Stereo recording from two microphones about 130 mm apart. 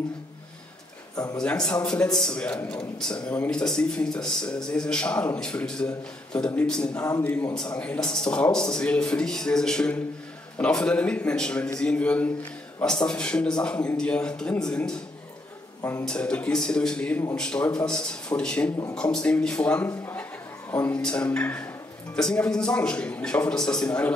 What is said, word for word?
weil sie Angst haben, verletzt zu werden. Und äh, wenn man nicht das sieht, finde ich das äh, sehr, sehr schade. Und ich würde diese Leute am liebsten in den Arm nehmen und sagen, hey, lass das doch raus, das wäre für dich sehr, sehr schön. Und auch für deine Mitmenschen, wenn die sehen würden, was da für schöne Sachen in dir drin sind. Und äh, du gehst hier durchs Leben und stolperst vor dich hin und kommst irgendwie nicht voran. Und ähm, deswegen habe ich diesen Song geschrieben. Und ich hoffe, dass das den einen oder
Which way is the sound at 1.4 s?
10° left (ahead or behind).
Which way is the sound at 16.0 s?
5° left (ahead or behind).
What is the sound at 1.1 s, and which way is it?
A man's voice, 30° left (ahead or behind).